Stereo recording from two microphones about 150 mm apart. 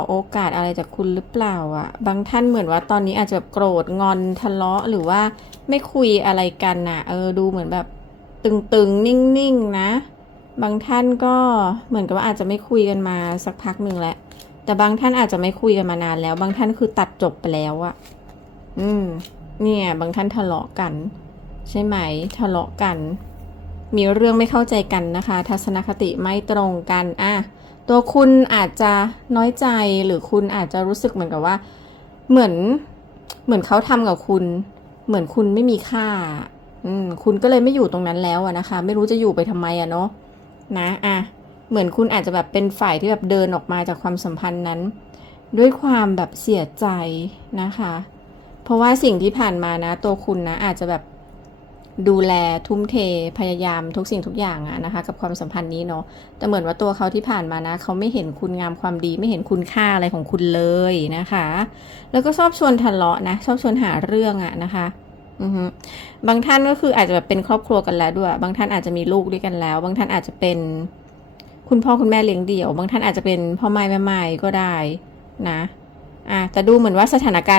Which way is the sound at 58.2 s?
30° left (ahead or behind).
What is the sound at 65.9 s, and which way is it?
A woman's voice, 40° left (ahead or behind).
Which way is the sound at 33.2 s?
25° left (ahead or behind).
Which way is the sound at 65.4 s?
20° left (ahead or behind).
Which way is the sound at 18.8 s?
20° left (ahead or behind).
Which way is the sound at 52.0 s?
30° left (ahead or behind).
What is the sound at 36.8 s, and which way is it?
Speech, 15° left (ahead or behind).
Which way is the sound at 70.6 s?
20° left (ahead or behind).